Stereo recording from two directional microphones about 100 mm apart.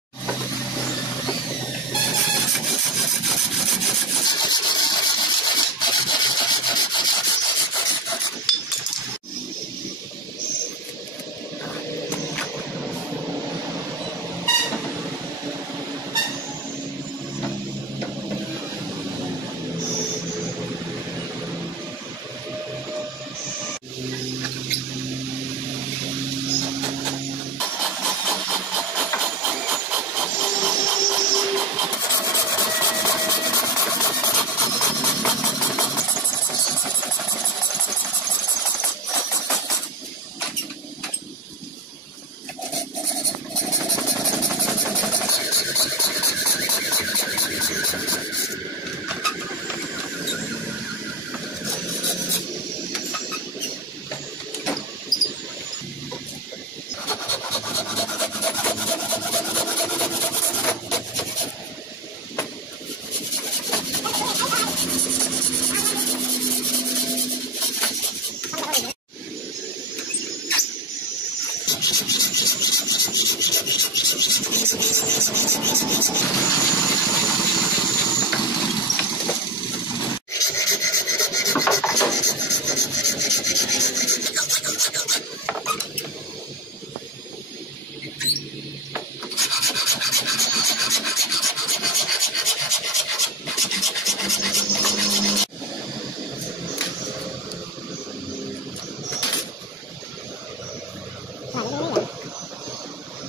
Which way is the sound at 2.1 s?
Centre (ahead or behind).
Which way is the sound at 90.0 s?
Centre (ahead or behind).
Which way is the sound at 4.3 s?
45° left (ahead or behind).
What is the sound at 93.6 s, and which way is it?
Rub, centre (ahead or behind).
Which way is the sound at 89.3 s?
Centre (ahead or behind).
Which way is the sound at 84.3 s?
Centre (ahead or behind).